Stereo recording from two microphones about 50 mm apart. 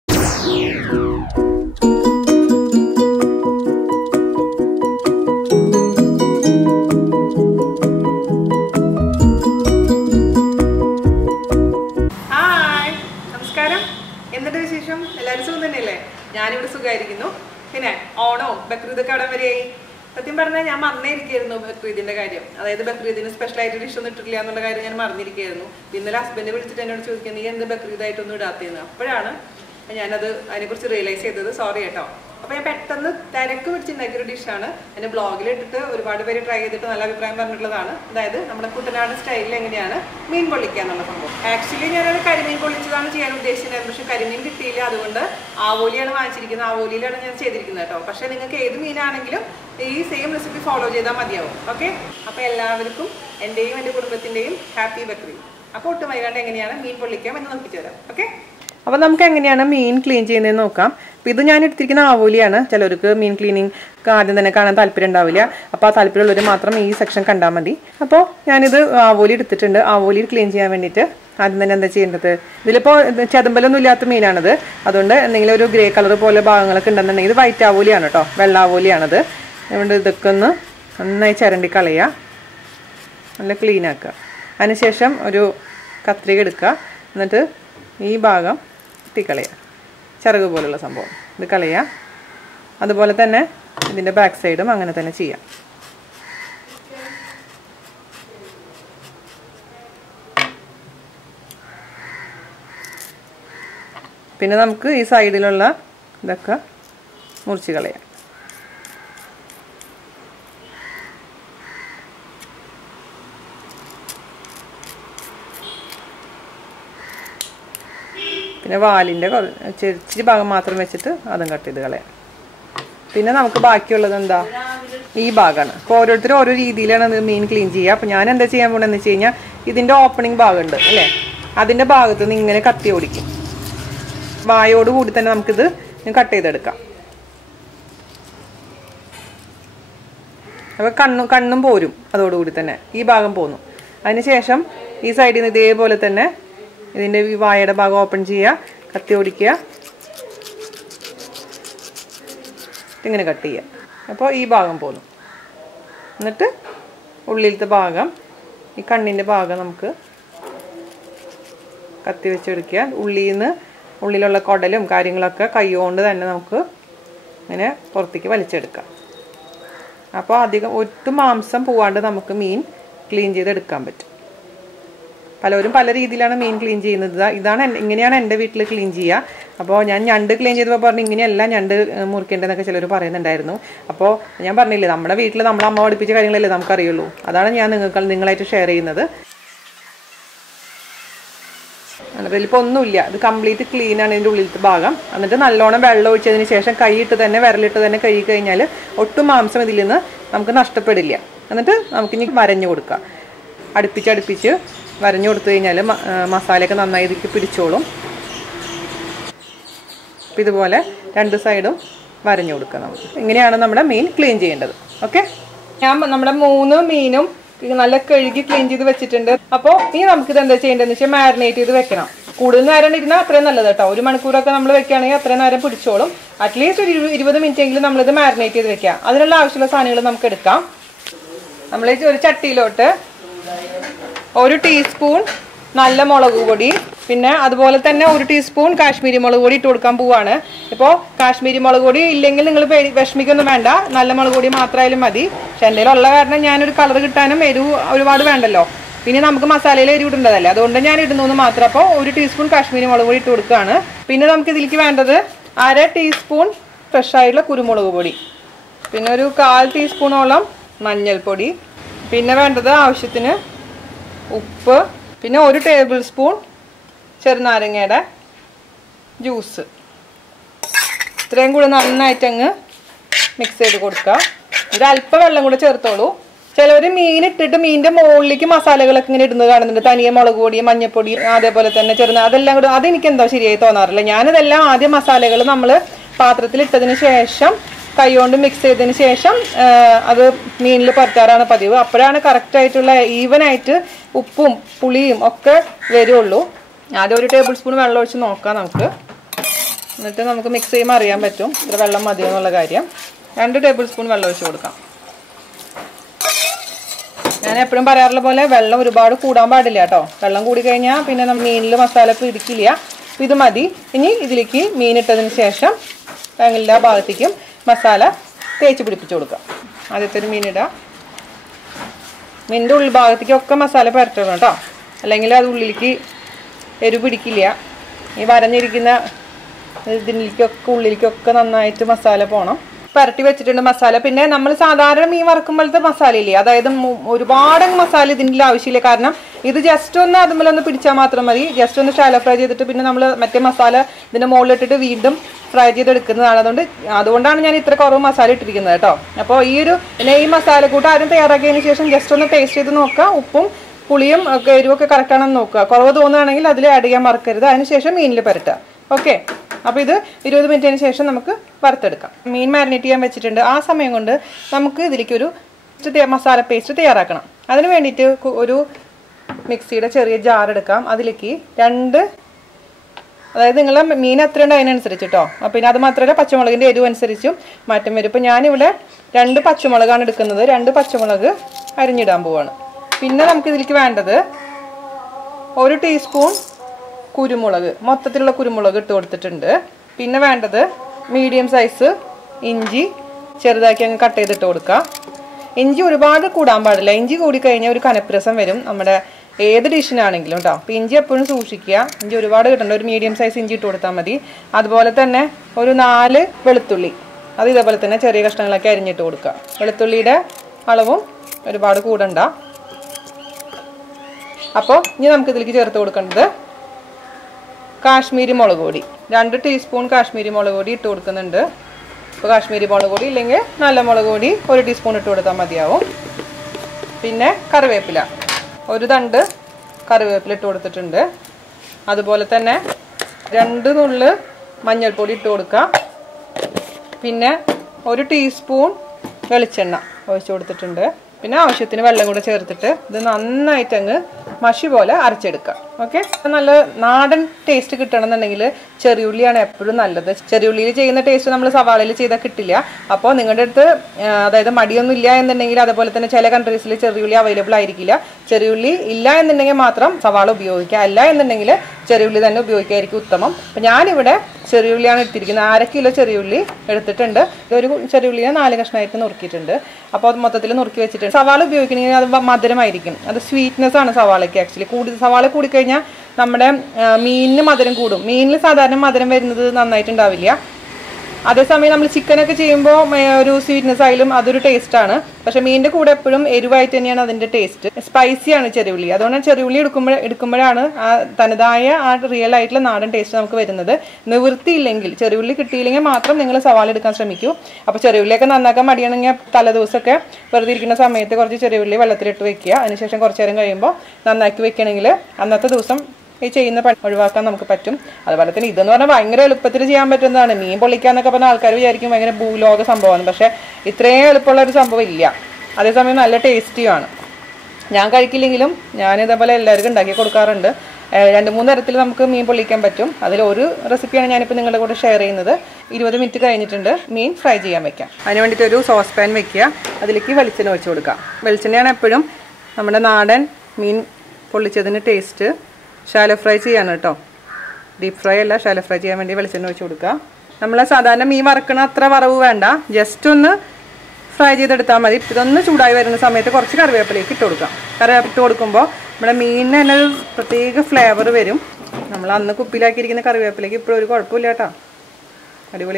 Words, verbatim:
ഞാനിവിടെ സുഖമായിരിക്കുന്നു. പിന്നെ ഓണവും ബക്രീദൊക്കെ അവിടെ വരെയായി. സത്യം പറഞ്ഞാൽ ഞാൻ മറന്നിരിക്കുകയായിരുന്നു ബക്രീദിന്റെ കാര്യം. അതായത് ബക്രീദിന് സ്പെഷ്യലായിട്ട് ഡിഷ് ഒന്നും ഇട്ടിട്ടില്ല എന്നുള്ള കാര്യം ഞാൻ മറന്നിരിക്കുകയായിരുന്നു. ഇന്നലെ ഹസ്ബൻഡ് വിളിച്ചിട്ട് എന്നോട് ചോദിക്കുന്നത് നീ എന്ത് ബക്രീദായിട്ടൊന്നും ഇടാത്തതെന്ന്. അപ്പോഴാണ് ഞാനത് അതിനെക്കുറിച്ച് റിയലൈസ് ചെയ്തത്. സോറി കേട്ടോ. അപ്പോൾ ഞാൻ പെട്ടെന്ന് തിരക്ക് പിടിച്ചുണ്ടാക്കിയൊരു ഡിഷാണ്. എൻ്റെ ബ്ലോഗിൽ ഇട്ടിട്ട് ഒരുപാട് പേര് ട്രൈ ചെയ്തിട്ട് നല്ല അഭിപ്രായം പറഞ്ഞിട്ടുള്ളതാണ്. അതായത് നമ്മുടെ കുട്ടനാട് സ്റ്റൈലിൽ എങ്ങനെയാണ് മീൻ പൊള്ളിക്കുക എന്നുള്ള സംഭവം. ആക്ച്വലി ഞാനത് കരിമീൻ പൊള്ളിച്ചതാണ് ചെയ്യാൻ ഉദ്ദേശിച്ചത്. പക്ഷേ കരിമീൻ കിട്ടിയില്ല. അതുകൊണ്ട് ആവോലിയാണ് വാങ്ങിച്ചിരിക്കുന്നത്. ആവോലിയിലാണ് ഞാൻ ചെയ്തിരിക്കുന്നത് കേട്ടോ. പക്ഷേ നിങ്ങൾക്ക് ഏത് മീനാണെങ്കിലും ഈ സെയിം റെസിപ്പി ഫോളോ ചെയ്താൽ മതിയാവും. ഓക്കെ. അപ്പോൾ എല്ലാവർക്കും എൻ്റെയും എൻ്റെ കുടുംബത്തിൻ്റെയും ഹാപ്പി ബക്രീദ്. അപ്പോൾ ഒട്ടും വൈകാണ്ട് എങ്ങനെയാണ് മീൻ പൊള്ളിക്കാം എന്ന് നോക്കിയിട്ട് വരാം. ഓക്കെ. അപ്പോൾ നമുക്ക് എങ്ങനെയാണ് മീൻ ക്ലീൻ ചെയ്യുന്നതെന്ന് നോക്കാം. അപ്പോൾ ഇത് ഞാൻ എടുത്തിരിക്കുന്ന ആവോലിയാണ്. ചിലർക്ക് മീൻ ക്ലീനിങ് ആദ്യം തന്നെ കാണാൻ താല്പര്യം ഉണ്ടാവില്ല. അപ്പോൾ ആ താല്പര്യമുള്ളവർ മാത്രം ഈ സെക്ഷൻ കണ്ടാൽ മതി. അപ്പോൾ ഞാനിത് ആവോലി എടുത്തിട്ടുണ്ട്. ആവോലി ക്ലീൻ ചെയ്യാൻ വേണ്ടിയിട്ട് ആദ്യം തന്നെ എന്താ ചെയ്യേണ്ടത്? ഇതിലിപ്പോൾ ചെതമ്പലൊന്നും ഇല്ലാത്ത മീനാണത്. അതുകൊണ്ട് എന്തെങ്കിലും ഒരു ഗ്രേ കളർ പോലെ ഭാഗങ്ങളൊക്കെ ഉണ്ടെന്നുണ്ടെങ്കിൽ ഇത് വൈറ്റ് ആവോലിയാണ് കേട്ടോ, വെള്ള ആവോലിയാണത്. അതുകൊണ്ട് ഇതൊക്കെ ഒന്ന് നന്നായി ചിരണ്ടി കളയുക, നല്ല ക്ലീൻ ആക്കുക. അതിനുശേഷം ഒരു കത്രിക എടുക്കുക. എന്നിട്ട് ഈ ഭാഗം കുത്തിക്കളയുക, ചിറക് പോലുള്ള സംഭവം ഇത് കളയുക. അതുപോലെ തന്നെ ഇതിൻ്റെ ബാക്ക് സൈഡും അങ്ങനെ തന്നെ ചെയ്യാം. പിന്നെ നമുക്ക് ഈ സൈഡിലുള്ള ഇതൊക്കെ മുറിച്ച് കളയാം. പിന്നെ വാലിൻ്റെ ഇച്ചിരി ഭാഗം മാത്രം വെച്ചിട്ട് അതും കട്ട് ചെയ്ത് കളയാം. പിന്നെ നമുക്ക് ബാക്കിയുള്ളത് എന്താ? ഈ ഭാഗമാണ്. അപ്പോൾ ഓരോരുത്തരും ഓരോ രീതിയിലാണ് അത് മീൻ ക്ലീൻ ചെയ്യുക. അപ്പോൾ ഞാൻ എന്താ ചെയ്യാൻ പോകണമെന്ന് വെച്ച് കഴിഞ്ഞാൽ ഇതിൻ്റെ ഓപ്പണിംഗ് ഭാഗമുണ്ട് അല്ലേ, അതിൻ്റെ ഭാഗത്ത് നിന്ന് ഇങ്ങനെ കത്തി ഓടിക്കും. വായോട് കൂടി തന്നെ നമുക്കിത് കട്ട് ചെയ്തെടുക്കാം. അപ്പോൾ കണ്ണും കണ്ണും പോരും അതോടുകൂടി തന്നെ ഈ ഭാഗം പോന്നു. അതിനുശേഷം ഈ സൈഡിൽ നിന്ന് ഇതേപോലെ തന്നെ ഇതിൻ്റെ ഈ വായയുടെ ഭാഗം ഓപ്പൺ ചെയ്യുക, കത്തി ഓടിക്കുക, ഇങ്ങനെ കട്ട് ചെയ്യുക. അപ്പോൾ ഈ ഭാഗം പോന്നു. എന്നിട്ട് ഉള്ളിലത്തെ ഭാഗം, ഈ കണ്ണിൻ്റെ ഭാഗം നമുക്ക് കത്തി വെച്ചെടുക്കുക. ഉള്ളിൽ നിന്ന് ഉള്ളിലുള്ള കുടലും കാര്യങ്ങളൊക്കെ കൈകൊണ്ട് തന്നെ നമുക്ക് ഇങ്ങനെ പുറത്തേക്ക് വലിച്ചെടുക്കാം. അപ്പോൾ അധികം ഒട്ടും മാംസം പോവാണ്ട് നമുക്ക് മീൻ ക്ലീൻ ചെയ്തെടുക്കാൻ പറ്റും. പലരും പല രീതിയിലാണ് മീൻ ക്ലീൻ ചെയ്യുന്നത്. ഇതാണ് ഇങ്ങനെയാണ് എൻ്റെ വീട്ടിൽ ക്ലീൻ ചെയ്യുക. അപ്പോൾ ഞാൻ ഞണ്ട് ക്ലീൻ ചെയ്തപ്പോൾ പറഞ്ഞു ഇങ്ങനെയല്ല ഞണ്ട് മുറിക്കേണ്ടതെന്നൊക്കെ ചിലർ പറയുന്നുണ്ടായിരുന്നു. അപ്പോൾ ഞാൻ പറഞ്ഞില്ലേ, നമ്മുടെ വീട്ടിൽ നമ്മളെ അമ്മ പഠിപ്പിച്ച കാര്യങ്ങളല്ലേ നമുക്കറിയുള്ളൂ. അതാണ് ഞാൻ നിങ്ങൾക്ക് നിങ്ങളായിട്ട് ഷെയർ ചെയ്യുന്നത്. അതിലിപ്പോൾ ഒന്നുമില്ല, ഇത് കംപ്ലീറ്റ് ക്ലീനാണ് ഇതിൻ്റെ ഉള്ളിലത്തെ ഭാഗം. എന്നിട്ട് നല്ലോണം വെള്ളം ഒഴിച്ചതിന് ശേഷം കൈയിട്ട് തന്നെ വിരലിട്ട് തന്നെ കഴുകി കഴിഞ്ഞാൽ ഒട്ടും മാംസം ഇതിൽ നിന്ന് നമുക്ക് നഷ്ടപ്പെടില്ല. എന്നിട്ട് നമുക്കിനി വരഞ്ഞു കൊടുക്കാം. അടുപ്പിച്ചടുപ്പിച്ച് വരഞ്ഞു കൊടുത്തു കഴിഞ്ഞാൽ മസാലയൊക്കെ നന്നായി ഇതിലേക്ക് പിടിച്ചോളും. അപ്പം ഇതുപോലെ രണ്ട് സൈഡും വരഞ്ഞു കൊടുക്കുക. നമുക്ക് ഇങ്ങനെയാണ് നമ്മുടെ മീൻ ക്ലീൻ ചെയ്യേണ്ടത്. ഓക്കെ. ഞാൻ നമ്മുടെ മൂന്ന് മീനും നല്ല കഴുകി ക്ലീൻ ചെയ്ത് വെച്ചിട്ടുണ്ട്. അപ്പോൾ ഇനി നമുക്കിത് എന്താ ചെയ്യേണ്ടതെന്ന് വെച്ചാൽ മാരിനേറ്റ് ചെയ്ത് വെക്കണം. കൂടുതൽ നേരം ഇരുന്നാൽ അത്രയും നല്ലത് കേട്ടോ. ഒരു മണിക്കൂറൊക്കെ നമ്മൾ വെക്കുകയാണെങ്കിൽ അത്രയും നേരം പിടിച്ചോളും. അറ്റ്ലീസ്റ്റ് ഒരു ഇരുപത് മിനിറ്റ് എങ്കിലും നമ്മളിത് മാരിനേറ്റ് ചെയ്ത് വെക്കാം. അതിനുള്ള ആവശ്യമുള്ള സാധനങ്ങൾ നമുക്ക് എടുക്കാം. നമ്മൾ ഒരു ചട്ടിയിലോട്ട് ഒരു ടീസ്പൂൺ നല്ല മുളക് പൊടി, പിന്നെ അതുപോലെ തന്നെ ഒരു ടീസ്പൂൺ കാശ്മീരി മുളക് പൊടി ഇട്ട് കൊടുക്കാൻ പോവാണ്. ഇപ്പോൾ കാശ്മീരി മുളക് പൊടി ഇല്ലെങ്കിൽ നിങ്ങൾ വിഷമിക്കൊന്നും വേണ്ട, നല്ല മുളക് പൊടി മാത്രമായാലും മതി. പക്ഷെ എൻ്റെ ഉള്ള കാരണം ഞാനൊരു കളർ കിട്ടാനും എരിവ് ഒരുപാട് വേണ്ടല്ലോ. പിന്നെ നമുക്ക് മസാലയിൽ എരിവ് ഇടേണ്ടതല്ലേ, അതുകൊണ്ട് ഞാൻ ഇടുന്നു മാത്രം. അപ്പോൾ ഒരു ടീസ്പൂൺ കാശ്മീരി മുളക് പൊടി ഇട്ട് കൊടുക്കുകയാണ്. പിന്നെ നമുക്ക് ഇതിലേക്ക് വേണ്ടത് അര ടീസ്പൂൺ ഫ്രഷ് ആയിട്ടുള്ള കുരുമുളക് പൊടി, പിന്നെ ഒരു കാൽ ടീസ്പൂണോളം മഞ്ഞൾപ്പൊടി, പിന്നെ വേണ്ടത് ആവശ്യത്തിന് ഉപ്പ്, പിന്നെ ഒരു ടേബിൾ സ്പൂൺ ചെറുനാരങ്ങയുടെ ജ്യൂസ്. ഇത്രയും കൂടി നന്നായിട്ടങ്ങ് മിക്സ് ചെയ്ത് കൊടുക്കുക. ഒരു അല്പം വെള്ളം കൂടെ ചേർത്തോളൂ. ചിലവർ മീൻ ഇട്ടിട്ട് മീനിൻ്റെ മുകളിലേക്ക് മസാലകളൊക്കെ ഇങ്ങനെ ഇടുന്നത് കാണുന്നുണ്ട്. തനിയെ മുളക് പൊടി, മഞ്ഞൾപ്പൊടി, അതേപോലെ തന്നെ ചെറുനാ അതെല്ലാം കൂടെ അതെനിക്ക് എന്തോ ശരിയായി തോന്നാറില്ല. ഞാനിതെല്ലാം ആദ്യം മസാലകൾ നമ്മൾ പാത്രത്തിൽ ഇട്ടതിന് ശേഷം കൈകൊണ്ട് മിക്സ് ചെയ്തതിന് ശേഷം അത് മീനിൽ പരത്താറാണ് പതിവ്. അപ്പോഴാണ് കറക്റ്റായിട്ടുള്ള ഈവനായിട്ട് ഉപ്പും പുളിയും ഒക്കെ വരുള്ളൂ. ആദ്യം ഒരു ടേബിൾ സ്പൂൺ വെള്ളം ഒഴിച്ച് നോക്കാം നമുക്ക്. എന്നിട്ട് നമുക്ക് മിക്സ് ചെയ്യുമ്പോൾ അറിയാൻ പറ്റും ഇത്ര വെള്ളം മതിയോ എന്നുള്ള കാര്യം. രണ്ട് ടേബിൾ സ്പൂൺ വെള്ളം ഒഴിച്ച് കൊടുക്കാം. ഞാൻ എപ്പോഴും പറയാറുള്ള പോലെ വെള്ളം ഒരുപാട് കൂടാൻ പാടില്ല കേട്ടോ. വെള്ളം കൂടി കഴിഞ്ഞാൽ പിന്നെ നമ്മൾ മീനിൽ മസാല പിടിക്കില്ല. അപ്പോൾ ഇത് മതി. ഇനി ഇതിലേക്ക് മീൻ ഇട്ടതിന് ശേഷം എല്ലാ ഭാഗത്തേക്കും മസാല തേച്ച് പിടിപ്പിച്ച് കൊടുക്കാം. ആദ്യത്തെ ഒരു മീനിടാം. മീനിൻ്റെ ഉൾഭാഗത്തേക്കൊക്കെ മസാല പുരട്ടണം കേട്ടോ, അല്ലെങ്കിൽ അത് ഉള്ളിലേക്ക് എരിവ് പിടിക്കില്ല. ഈ വരഞ്ഞിരിക്കുന്ന ഇതിലേക്കൊക്കെ ഉള്ളിലേക്കൊക്കെ നന്നായിട്ട് മസാല പോകണം. പുരട്ടി വെച്ചിട്ടുണ്ട് മസാല. പിന്നെ നമ്മൾ സാധാരണ മീൻ വറക്കുമ്പോഴത്തെ മസാല ഇല്ലേ, അതായത് ഒരുപാട് മസാല ഇതിൻ്റെ ആവശ്യമില്ല. കാരണം ഇത് ജസ്റ്റ് ഒന്ന് അതുമല്ലൊന്ന് പിടിച്ചാൽ മാത്രം മതി. ജസ്റ്റ് ഒന്ന് ഷാലോ ഫ്രൈ ചെയ്തിട്ട് പിന്നെ നമ്മൾ മറ്റേ മസാല ഇതിൻ്റെ മുകളിലിട്ടിട്ട് വീണ്ടും ഫ്രൈ ചെയ്തെടുക്കുന്നതാണ്. അതുകൊണ്ട് അതുകൊണ്ടാണ് ഞാൻ ഇത്ര കുറവ് മസാല ഇട്ടിരിക്കുന്നത് കേട്ടോ. അപ്പോൾ ഈ ഒരു പിന്നെ ഈ മസാല കൂട്ട് ആരും തയ്യാറാക്കിയതിന് ശേഷം ജസ്റ്റ് ഒന്ന് ടേസ്റ്റ് ചെയ്ത് നോക്കുക. ഉപ്പും പുളിയും ഒക്കെ എരിവൊക്കെ കറക്റ്റാണെന്ന് നോക്കുക. കുറവ് തോന്നുകയാണെങ്കിൽ അതിൽ ആഡ് ചെയ്യാൻ മറക്കരുത്. അതിനുശേഷം മീനിൽ പുരട്ടുക. ഓക്കെ. അപ്പോൾ ഇത് ഇരുപത് മിനിറ്റിന് ശേഷം നമുക്ക് വറുത്തെടുക്കാം. മീൻ മാരിനേറ്റ് ചെയ്യാൻ വെച്ചിട്ടുണ്ട്. ആ സമയം കൊണ്ട് നമുക്ക് ഇതിലേക്കൊരു മസാല പേസ്റ്റ് തയ്യാറാക്കണം. അതിന് വേണ്ടിയിട്ട് ഒരു മിക്സിയുടെ ചെറിയ ജാർ എടുക്കാം. അതിലേക്ക് രണ്ട്, അതായത് നിങ്ങളെ മീൻ എത്രയുണ്ട് അതിനനുസരിച്ച് കേട്ടോ. പിന്നെ അത് മാത്രമല്ല പച്ചമുളകിൻ്റെ എരിവ് അനുസരിച്ചും മാറ്റം വരും. ഇപ്പോൾ ഞാനിവിടെ രണ്ട് പച്ചമുളകാണ് എടുക്കുന്നത്. രണ്ട് പച്ചമുളക് അരിഞ്ഞിടാൻ പോവാണ്. പിന്നെ നമുക്ക് ഇതിലേക്ക് വേണ്ടത് ഒരു ടീസ്പൂൺ കുരുമുളക്, മൊത്തത്തിലുള്ള കുരുമുളക് ഇട്ട് കൊടുത്തിട്ടുണ്ട്. പിന്നെ വേണ്ടത് മീഡിയം സൈസ് ഇഞ്ചി ചെറുതാക്കി അങ്ങ് കട്ട് ചെയ്തിട്ട് കൊടുക്കുക. ഇഞ്ചി ഒരുപാട് കൂടാൻ പാടില്ല. ഇഞ്ചി കൂടിക്കഴിഞ്ഞാൽ ഒരു കനപ്രസം വരും നമ്മുടെ ഏത് ഡിഷിനാണെങ്കിലും കേട്ടോ. അപ്പോൾ ഇഞ്ചി എപ്പോഴും സൂക്ഷിക്കുക. ഇഞ്ചി ഒരുപാട് കിട്ടണ്ട. ഒരു മീഡിയം സൈസ് ഇഞ്ചി ഇട്ട് കൊടുത്താൽ മതി. അതുപോലെ തന്നെ ഒരു നാല് വെളുത്തുള്ളി, അത് ഇതേപോലെ തന്നെ ചെറിയ കഷ്ണങ്ങളൊക്കെ അരിഞ്ഞിട്ട് കൊടുക്കുക. വെളുത്തുള്ളിയുടെ അളവും ഒരുപാട് കൂടണ്ട. അപ്പോൾ ഇനി നമുക്ക് ഇതിലേക്ക് ചേർത്ത് കൊടുക്കേണ്ടത് കാശ്മീരി മുളക് പൊടി. രണ്ട് ടീസ്പൂൺ കാശ്മീരി മുളക് പൊടി ഇട്ട് കൊടുക്കുന്നുണ്ട്. ഇപ്പോൾ കാശ്മീരി മുളക് പൊടി ഇല്ലെങ്കിൽ നല്ല മുളക് പൊടി ഒരു ടീസ്പൂൺ ഇട്ട് കൊടുത്താൽ മതിയാവും. പിന്നെ കറിവേപ്പില, ഒരു തണ്ട് കറിവേപ്പില ഇട്ട് കൊടുത്തിട്ടുണ്ട്. അതുപോലെ തന്നെ രണ്ട് നുള്ള് മഞ്ഞൾപ്പൊടി ഇട്ട് കൊടുക്കുക. പിന്നെ ഒരു ടീസ്പൂൺ വെളിച്ചെണ്ണ ഒഴിച്ച് കൊടുത്തിട്ടുണ്ട്. പിന്നെ ആവശ്യത്തിന് വെള്ളം കൂടെ ചേർത്തിട്ട് ഇത് നന്നായിട്ട് അങ്ങ് മഷി പോലെ അരച്ചെടുക്കുക. ഓക്കെ. നല്ല നാടൻ ടേസ്റ്റ് കിട്ടണമെന്നുണ്ടെങ്കിൽ ചെറിയുള്ളിയാണ് എപ്പോഴും നല്ലത്. ചെറിയുള്ളിയിൽ ചെയ്യുന്ന ടേസ്റ്റ് നമ്മൾ സവാളയിൽ ചെയ്താൽ കിട്ടില്ല. അപ്പോൾ നിങ്ങളുടെ അടുത്ത് അതായത് മടിയൊന്നും ഇല്ല എന്നുണ്ടെങ്കിൽ, അതുപോലെ തന്നെ ചില കൺട്രീസിൽ ചെറിയുള്ളി അവൈലബിൾ ആയിരിക്കില്ല. ചെറിയുള്ളി ഇല്ല എന്നുണ്ടെങ്കിൽ മാത്രം സവാള ഉപയോഗിക്കുക. അല്ല എന്നുണ്ടെങ്കിൽ ചെറിയുള്ളി തന്നെ ഉപയോഗിക്കായിരിക്കും ഉത്തമം. അപ്പം ഞാനിവിടെ ചെറിയുള്ളിയാണ് എടുത്തിരിക്കുന്നത്. അര കിലോ ചെറിയുള്ളി എടുത്തിട്ടുണ്ട്. ഒരു ചെറിയുള്ളിയെ നാല് കഷ്ണമായിട്ട് നുറുക്കിയിട്ടുണ്ട്. അപ്പോൾ അത് മൊത്തത്തിൽ നുറുക്കി വെച്ചിട്ടുണ്ട്. സവാള ഉപയോഗിക്കണമെങ്കിൽ അത് മധുരമായിരിക്കും. അത് സ്വീറ്റ്നെസ് ആണ് സവാളയ്ക്ക് ആക്ച്വലി. കൂടി സവാള കൂടിക്കഴിഞ്ഞാൽ നമ്മുടെ മീനിന് മധുരം കൂടും. മീനിൽ സാധാരണ മധുരം വരുന്നത് നന്നായിട്ടുണ്ടാവില്ല. അതേസമയം നമ്മൾ ചിക്കനൊക്കെ ചെയ്യുമ്പോൾ ഒരു സ്വീറ്റ്നെസ് ആയാലും അതൊരു ടേസ്റ്റാണ്. പക്ഷെ മീനിൻ്റെ കൂടെ എപ്പോഴും എരിവായിട്ട് തന്നെയാണ് അതിൻ്റെ ടേസ്റ്റ്. സ്പൈസിയാണ് ചെറിയുള്ളി. അതുകൊണ്ട് ചെറിയുള്ളി എടുക്കുമ്പോൾ എടുക്കുമ്പോഴാണ് ആ തനതായ ആ റിയൽ ആയിട്ടുള്ള നാടൻ ടേസ്റ്റ് നമുക്ക് വരുന്നത്. നിവൃത്തിയില്ലെങ്കിൽ, ചെറിയുള്ളി കിട്ടിയില്ലെങ്കിൽ മാത്രം നിങ്ങൾ സവാള എടുക്കാൻ ശ്രമിക്കൂ. അപ്പോൾ ചെറിയുള്ളിയൊക്കെ നന്നാക്കാൻ മടിയാണെങ്കിൽ തലേദിവസമൊക്കെ വെറുതെ ഇരിക്കുന്ന സമയത്ത് കുറച്ച് ചെറിയുള്ളി വെള്ളത്തിലിട്ട് വെക്കുക. അതിനുശേഷം കുറച്ച് നേരം കഴിയുമ്പോൾ നന്നാക്കി വെക്കുകയാണെങ്കിൽ അന്നത്തെ ദിവസം ഈ ചെയ്യുന്ന പണി ഒഴിവാക്കാൻ നമുക്ക് പറ്റും. അതുപോലെ തന്നെ ഇതെന്ന് പറഞ്ഞാൽ ഭയങ്കര എളുപ്പത്തിൽ ചെയ്യാൻ പറ്റുന്നതാണ്. മീൻ പൊള്ളിക്കാന്നൊക്കെ പറഞ്ഞാൽ ആൾക്കാർ വിചാരിക്കും ഭയങ്കര ഭൂലോക സംഭവമാണ്. പക്ഷേ ഇത്രയും എളുപ്പമുള്ള ഒരു സംഭവം ഇല്ല. അതേസമയം നല്ല ടേസ്റ്റിയുമാണ്. ഞാൻ കഴിക്കില്ലെങ്കിലും ഞാനിതേപോലെ എല്ലാവർക്കും ഉണ്ടാക്കി കൊടുക്കാറുണ്ട്. രണ്ട് മൂന്ന് തരത്തിൽ നമുക്ക് മീൻ പൊള്ളിക്കാൻ പറ്റും. അതിലൊരു റെസിപ്പിയാണ് ഞാനിപ്പോൾ നിങ്ങളുടെ കൂടെ ഷെയർ ചെയ്യുന്നത്. ഇരുപത് മിനിറ്റ് കഴിഞ്ഞിട്ടുണ്ട്. മീൻ ഫ്രൈ ചെയ്യാൻ വെക്കാം. അതിന് വേണ്ടിയിട്ട് ഒരു സോസ് പാൻ വെക്കുക. അതിലേക്ക് വെളിച്ചെണ്ണ ഒഴിച്ച് കൊടുക്കാം. വെളിച്ചെണ്ണയാണ് എപ്പോഴും നമ്മുടെ നാടൻ മീൻ പൊള്ളിച്ചതിന് ടേസ്റ്റ്. ഷാലോ ഫ്രൈ ചെയ്യാണ് കേട്ടോ. ഡീപ്പ് ഫ്രൈ അല്ല, ഷാലോ ഫ്രൈ ചെയ്യാൻ വേണ്ടി വെളിച്ചെണ്ണ ഒഴിച്ച് കൊടുക്കുക. നമ്മൾ സാധാരണ മീൻ വറക്കണ അത്ര വറവ് വേണ്ട. ജസ്റ്റ് ഒന്ന് ഫ്രൈ ചെയ്തെടുത്താൽ മതി. ഇതൊന്ന് ചൂടായി വരുന്ന സമയത്ത് കുറച്ച് കറിവേപ്പിലേക്ക് ഇട്ട് കൊടുക്കാം. കറിവേപ്പില ഇട്ട് കൊടുക്കുമ്പോൾ നമ്മുടെ മീനിന് തന്നെ ഒരു പ്രത്യേക ഫ്ലേവർ വരും. നമ്മൾ അന്ന് കുപ്പിയിലാക്കിയിരിക്കുന്ന കറിവേപ്പിലേക്ക് ഇപ്പോഴും ഒരു കുഴപ്പമില്ല കേട്ടോ. അടിപൊളി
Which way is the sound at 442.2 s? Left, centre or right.
Centre.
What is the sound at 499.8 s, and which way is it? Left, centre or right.
Speech, centre.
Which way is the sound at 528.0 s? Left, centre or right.
Right.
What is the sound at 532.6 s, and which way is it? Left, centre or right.
A woman's voice, right.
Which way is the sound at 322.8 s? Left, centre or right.
Centre.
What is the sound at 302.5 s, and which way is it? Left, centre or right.
Speech, centre.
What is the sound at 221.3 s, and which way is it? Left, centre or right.
A woman's voice, centre.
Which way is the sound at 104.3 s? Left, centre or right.
Right.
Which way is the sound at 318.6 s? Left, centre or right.
Centre.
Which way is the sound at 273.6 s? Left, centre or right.
Centre.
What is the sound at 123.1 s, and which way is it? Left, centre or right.
Speech, right.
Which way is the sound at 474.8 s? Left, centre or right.
Right.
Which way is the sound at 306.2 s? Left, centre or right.
Centre.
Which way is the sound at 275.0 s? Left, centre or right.
Centre.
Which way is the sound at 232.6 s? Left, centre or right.
Centre.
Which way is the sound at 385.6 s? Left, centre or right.
Centre.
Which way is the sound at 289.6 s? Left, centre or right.
Centre.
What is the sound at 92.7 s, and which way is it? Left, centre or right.
Speech, right.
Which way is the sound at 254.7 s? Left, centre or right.
Centre.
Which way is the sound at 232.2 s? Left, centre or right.
Right.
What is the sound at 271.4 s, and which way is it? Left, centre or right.
Speech, centre.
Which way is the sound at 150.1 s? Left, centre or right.
Centre.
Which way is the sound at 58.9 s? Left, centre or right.
Right.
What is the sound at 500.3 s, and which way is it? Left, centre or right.
A woman's voice, centre.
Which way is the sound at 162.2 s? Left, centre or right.
Right.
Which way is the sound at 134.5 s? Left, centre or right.
Right.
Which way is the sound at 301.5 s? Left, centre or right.
Right.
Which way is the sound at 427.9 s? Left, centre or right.
Centre.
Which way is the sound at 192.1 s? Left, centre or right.
Right.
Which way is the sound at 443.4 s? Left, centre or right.
Centre.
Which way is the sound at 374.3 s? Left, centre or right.
Centre.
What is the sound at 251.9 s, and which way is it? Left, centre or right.
Speech, centre.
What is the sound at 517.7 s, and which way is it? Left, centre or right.
Speech, centre.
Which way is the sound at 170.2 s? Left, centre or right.
Right.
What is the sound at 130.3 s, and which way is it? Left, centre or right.
Speech, right.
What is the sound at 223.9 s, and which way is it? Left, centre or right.
A woman's voice, centre.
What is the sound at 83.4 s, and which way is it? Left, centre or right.
A woman's voice, right.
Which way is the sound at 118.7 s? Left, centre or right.
Right.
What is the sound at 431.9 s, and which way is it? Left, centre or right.
Speech, centre.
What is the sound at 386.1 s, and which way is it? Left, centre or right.
A woman's voice, centre.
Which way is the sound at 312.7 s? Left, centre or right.
Centre.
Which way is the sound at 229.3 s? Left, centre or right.
Centre.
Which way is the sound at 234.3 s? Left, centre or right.
Centre.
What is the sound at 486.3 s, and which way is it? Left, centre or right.
A woman's voice, centre.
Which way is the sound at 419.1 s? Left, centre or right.
Centre.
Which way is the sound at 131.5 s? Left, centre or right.
Right.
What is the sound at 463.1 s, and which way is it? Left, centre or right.
A woman's voice, centre.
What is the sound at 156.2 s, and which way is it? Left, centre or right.
Speech, right.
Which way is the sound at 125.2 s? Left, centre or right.
Right.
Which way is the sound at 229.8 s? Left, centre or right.
Centre.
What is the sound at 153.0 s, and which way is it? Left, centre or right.
Speech, right.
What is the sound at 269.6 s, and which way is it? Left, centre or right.
A woman's voice, centre.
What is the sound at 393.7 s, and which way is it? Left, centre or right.
Speech, centre.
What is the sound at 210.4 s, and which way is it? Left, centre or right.
Speech, right.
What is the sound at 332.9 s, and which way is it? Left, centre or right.
A woman's voice, centre.